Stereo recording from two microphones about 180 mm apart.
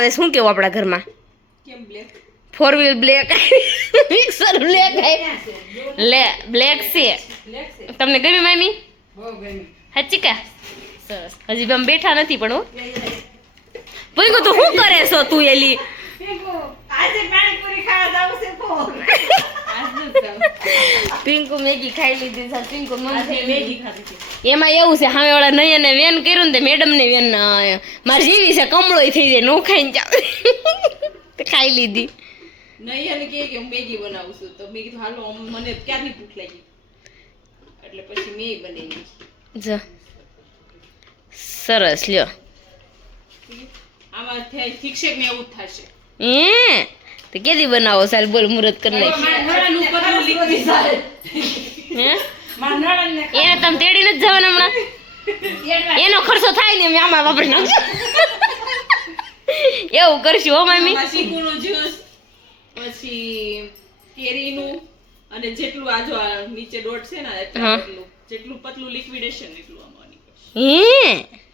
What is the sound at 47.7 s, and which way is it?
Speech, 5° left (ahead or behind).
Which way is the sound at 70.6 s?
5° right (ahead or behind).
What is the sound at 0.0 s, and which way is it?
A woman's voice, 15° right (ahead or behind).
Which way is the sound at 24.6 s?
25° left (ahead or behind).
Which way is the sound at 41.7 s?
10° left (ahead or behind).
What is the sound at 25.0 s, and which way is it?
Speech, 10° left (ahead or behind).